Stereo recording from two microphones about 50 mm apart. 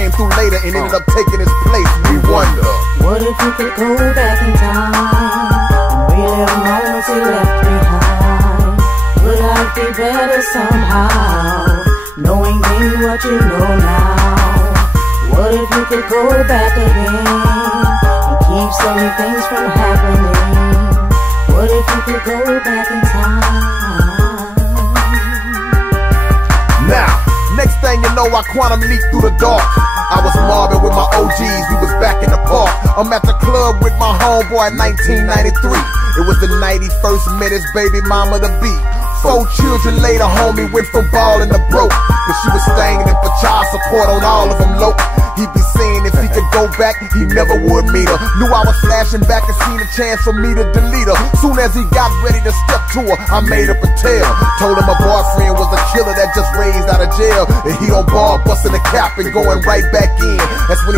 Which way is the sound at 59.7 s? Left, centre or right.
Centre.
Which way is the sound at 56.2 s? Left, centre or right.
Centre.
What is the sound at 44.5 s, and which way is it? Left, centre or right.
Music, left.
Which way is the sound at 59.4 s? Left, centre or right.
Centre.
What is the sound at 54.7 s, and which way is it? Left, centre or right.
Music, centre.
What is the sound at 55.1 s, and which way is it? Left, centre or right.
Music, centre.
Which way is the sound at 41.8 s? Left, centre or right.
Centre.